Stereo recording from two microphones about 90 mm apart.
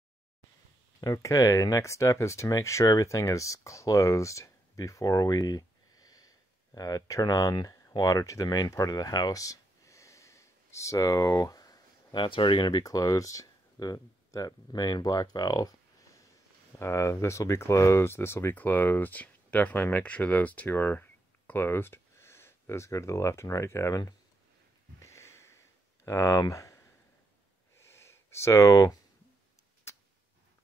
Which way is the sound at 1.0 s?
35° left (ahead or behind).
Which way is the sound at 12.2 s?
70° left (ahead or behind).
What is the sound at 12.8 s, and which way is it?
Speech, 40° left (ahead or behind).